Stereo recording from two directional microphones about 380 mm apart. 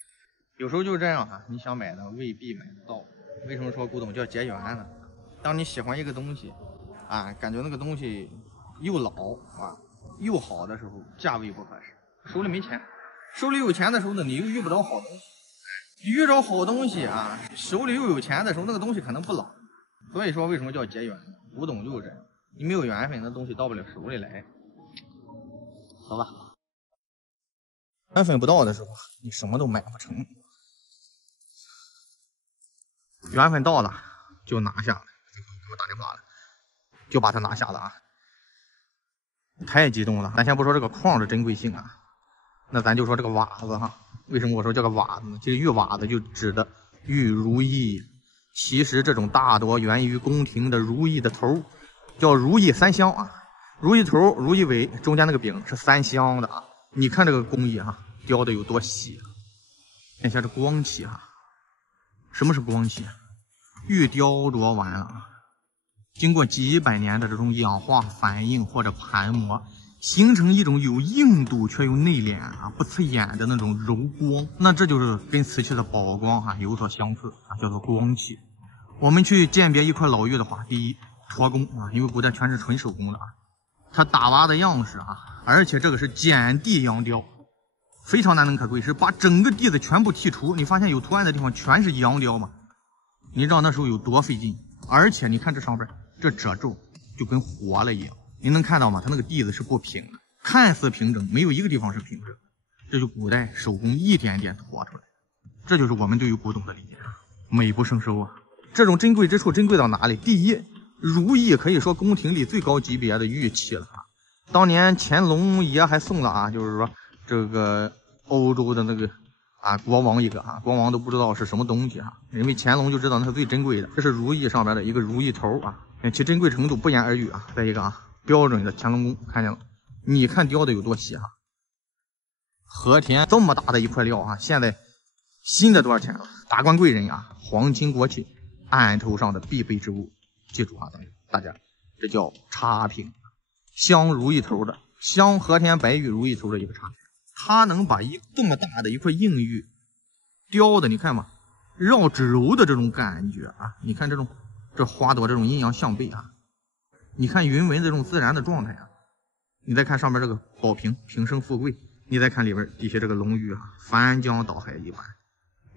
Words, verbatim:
有时候就是这样哈、啊，你想买的未必买得到。为什么说古董叫结缘呢？当你喜欢一个东西，啊，感觉那个东西又老啊又好的时候，价位不合适，手里没钱；手里有钱的时候呢，你又遇不着好东西。你遇着好东西啊，手里又有钱的时候，那个东西可能不老。所以说，为什么叫结缘？古董就是这样，你没有缘分，那东西到不了手里来。好吧，缘分不到的时候，你什么都买不成。缘分到了就拿下了，给我打电话了，就把它拿下了啊！太激动了。咱先不说这个矿的珍贵性啊，那咱就说这个瓦子哈。为什么我说叫个瓦子呢？这个玉瓦子就指的玉如意，其实这种大多源于宫廷的如意的头，叫如意三香啊。如意头、如意尾，中间那个柄是三香的啊。你看这个工艺哈、啊，雕的有多细啊！看一下这光气哈、啊。什么是光气？玉雕琢完了，经过几百年的这种氧化反应或者盘磨，形成一种有硬度却又内敛啊、不刺眼的那种柔光。那这就是跟瓷器的宝光哈、啊、有所相似啊，叫做光气。我们去鉴别一块老玉的话，第一戳工啊，因为古代全是纯手工的啊，它打挖的样式啊，而且这个是剪地阳雕。非常难能可贵，是把整个地子全部剔除，你发现有图案的地方全是阳雕嘛？你知道那时候有多费劲？而且你看这上边这褶皱就跟活了一样，你能看到吗？它那个地子是不平的，看似平整，没有一个地方是平整，这就古代手工一点点活出来，这就是我们对于古董的理解，美不胜收啊！这种珍贵之处珍贵到哪里？第一，如意可以说宫廷里最高级别的玉器了啊！当年乾隆爷还送了啊，就是说。这个欧洲的那个啊国王一个啊，国王都不知道是什么东西啊，因为乾隆就知道那是最珍贵的。这是如意上边的一个如意头啊，其珍贵程度不言而喻啊。再一个啊，标准的乾隆宫，看见了？你看雕的有多细啊！和田这么大的一块料啊，现在新的多少钱了？达官贵人啊，皇亲国戚案头上的必备之物。记住啊，大家，这叫差评，镶如意头的，镶和田白玉如意头的一个差评。它能把一这么大的一块硬玉雕的，你看嘛，绕指柔的这种感觉啊！你看这种这花朵这种阴阳相背啊，你看云纹这种自然的状态啊，你再看上面这个宝瓶，平生富贵，你再看里边底下这个龙玉啊，翻江倒海一般。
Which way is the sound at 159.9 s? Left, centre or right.
Centre.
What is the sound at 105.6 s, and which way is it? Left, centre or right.
A man's voice, centre.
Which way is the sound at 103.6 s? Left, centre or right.
Centre.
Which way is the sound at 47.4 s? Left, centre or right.
Centre.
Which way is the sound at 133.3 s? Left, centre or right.
Centre.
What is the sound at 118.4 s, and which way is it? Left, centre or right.
Speech, centre.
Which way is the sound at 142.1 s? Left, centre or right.
Centre.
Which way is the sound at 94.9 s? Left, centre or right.
Centre.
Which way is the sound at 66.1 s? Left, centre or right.
Centre.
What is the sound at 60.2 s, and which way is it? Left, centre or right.
A man's voice, centre.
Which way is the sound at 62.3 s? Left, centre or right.
Centre.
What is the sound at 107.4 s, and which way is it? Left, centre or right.
A man's voice, centre.